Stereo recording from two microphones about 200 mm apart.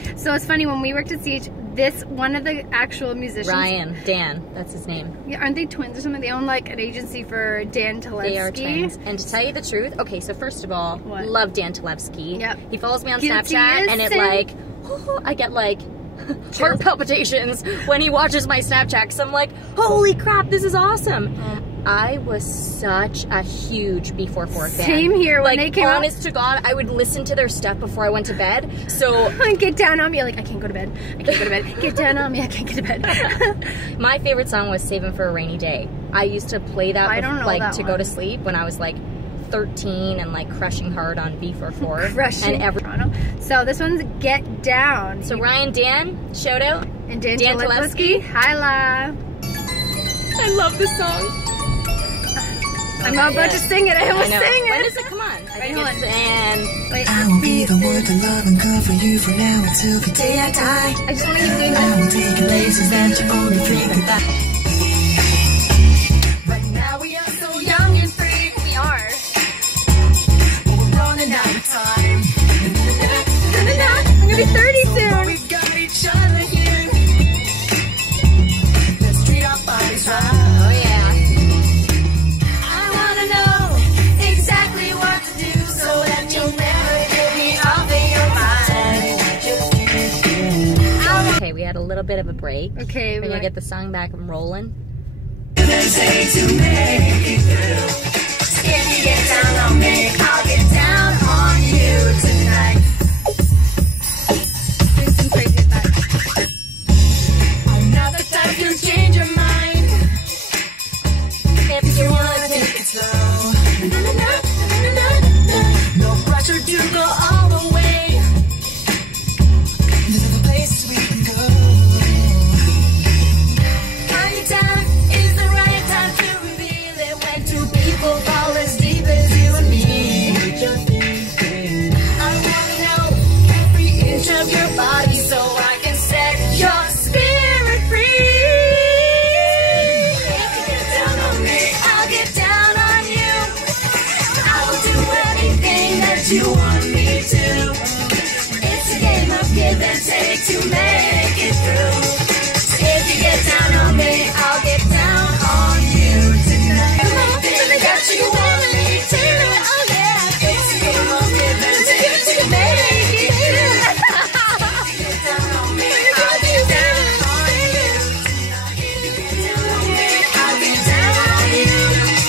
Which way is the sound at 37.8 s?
25° right (ahead or behind).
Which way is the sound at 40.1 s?
25° right (ahead or behind).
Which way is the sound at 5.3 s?
5° left (ahead or behind).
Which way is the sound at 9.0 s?
20° right (ahead or behind).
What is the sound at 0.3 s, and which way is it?
Speech, 10° left (ahead or behind).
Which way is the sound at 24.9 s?
10° left (ahead or behind).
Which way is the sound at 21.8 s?
20° right (ahead or behind).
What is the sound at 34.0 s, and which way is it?
Speech, 20° right (ahead or behind).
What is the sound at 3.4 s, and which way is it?
A woman's voice, 20° right (ahead or behind).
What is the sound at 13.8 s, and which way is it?
A woman's voice, 20° right (ahead or behind).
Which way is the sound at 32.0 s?
15° left (ahead or behind).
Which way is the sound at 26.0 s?
20° right (ahead or behind).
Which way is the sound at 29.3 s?
10° left (ahead or behind).